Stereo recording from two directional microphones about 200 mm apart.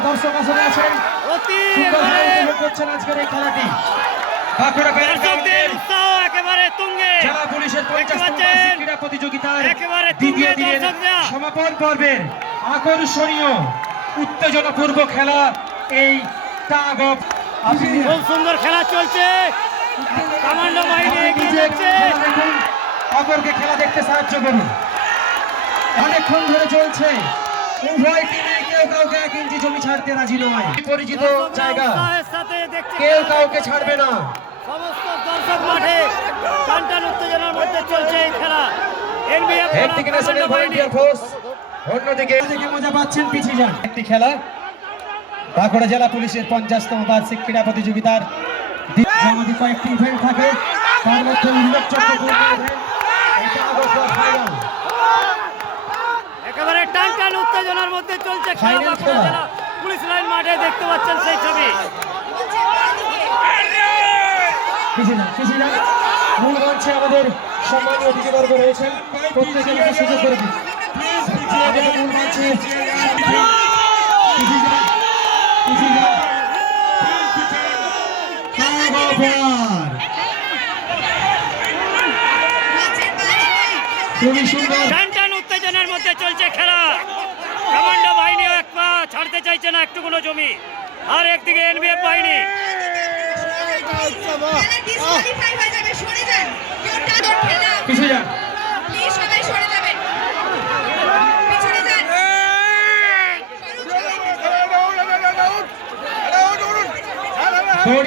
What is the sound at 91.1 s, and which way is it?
Speech, 10° right (ahead or behind).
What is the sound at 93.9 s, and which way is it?
Speech, 25° right (ahead or behind).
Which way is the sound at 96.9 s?
55° left (ahead or behind).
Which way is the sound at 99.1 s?
55° left (ahead or behind).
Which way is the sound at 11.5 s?
55° left (ahead or behind).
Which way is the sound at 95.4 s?
55° left (ahead or behind).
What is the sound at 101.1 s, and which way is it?
Run, 50° right (ahead or behind).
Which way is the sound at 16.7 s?
50° left (ahead or behind).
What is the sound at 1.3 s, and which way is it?
A man's voice, 10° right (ahead or behind).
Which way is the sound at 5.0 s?
5° right (ahead or behind).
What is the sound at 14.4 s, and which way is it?
A man's voice, 55° left (ahead or behind).